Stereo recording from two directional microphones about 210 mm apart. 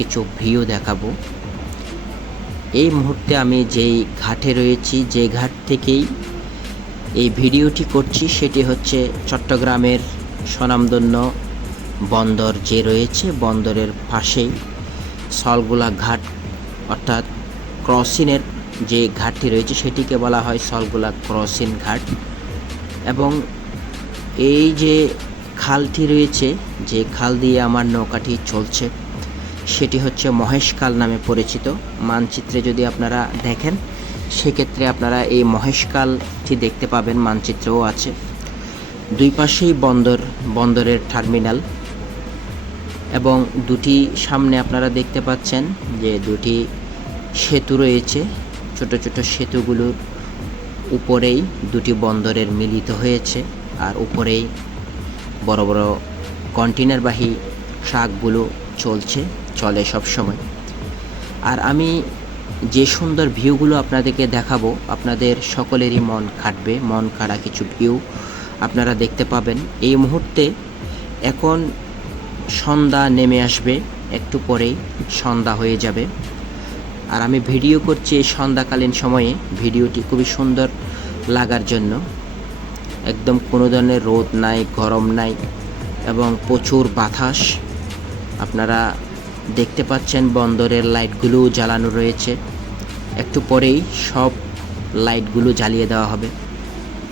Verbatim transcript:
কিছু ভিউ দেখাবো। এই মুহূর্তে আমি যেই ঘাটে রয়েছি, যে ঘাট থেকেই এই ভিডিওটি করছি সেটি হচ্ছে চট্টগ্রামের স্বনামধন্য বন্দর যে রয়েছে, বন্দরের পাশেই সলগুলা ঘাট, অর্থাৎ ক্রসিংয়ের যে ঘাটটি রয়েছে সেটিকে বলা হয় সলগুলা ক্রসিং ঘাট। এবং এই যে খালটি রয়েছে, যে খাল দিয়ে আমার নৌকাটি চলছে সেটি হচ্ছে মহেশখাল নামে পরিচিত। মানচিত্রে যদি আপনারা দেখেন সেক্ষেত্রে আপনারা এই মহেশখালটি দেখতে পাবেন, মানচিত্রেও আছে। দুই পাশেই বন্দর, বন্দরের টার্মিনাল, এবং দুটি সামনে আপনারা দেখতে পাচ্ছেন যে দুটি সেতু রয়েছে। ছোট ছোট সেতুগুলোর উপরেই দুটি বন্দরের মিলিত হয়েছে, আর উপরেই বড় বড় কন্টেনারবাহী ট্রাকগুলো চলছে, চলে সব সময়। আর আমি যে সুন্দর ভিউগুলো আপনাদেরকে দেখাবো, আপনাদের সকলেরই মন কাটবে, মন কাড়া কিছু ভিউ আপনারা দেখতে পাবেন। এই মুহূর্তে এখন সন্ধ্যা নেমে আসবে, একটু পরেই সন্ধ্যা হয়ে যাবে। আর আমি ভিডিও করছি এই সন্ধ্যাকালীন সময়ে। ভিডিওটি খুবই সুন্দর লাগার জন্য, একদম কোনো ধরনের রোদ নাই, গরম নাই, এবং প্রচুর বাতাস আপনারা দেখতে পাচ্ছেন। বন্দরের লাইটগুলোও জ্বালানো রয়েছে, একটু পরেই সব লাইটগুলো জ্বালিয়ে দেওয়া হবে।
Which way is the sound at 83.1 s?
15° right (ahead or behind).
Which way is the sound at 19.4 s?
15° right (ahead or behind).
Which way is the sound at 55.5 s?
20° right (ahead or behind).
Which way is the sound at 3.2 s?
15° right (ahead or behind).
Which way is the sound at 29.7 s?
15° right (ahead or behind).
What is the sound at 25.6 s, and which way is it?
Speech, 15° right (ahead or behind).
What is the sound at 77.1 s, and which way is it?
Speech, 20° right (ahead or behind).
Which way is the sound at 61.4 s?
15° right (ahead or behind).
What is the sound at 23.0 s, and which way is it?
Speech, 15° right (ahead or behind).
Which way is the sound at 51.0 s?
15° right (ahead or behind).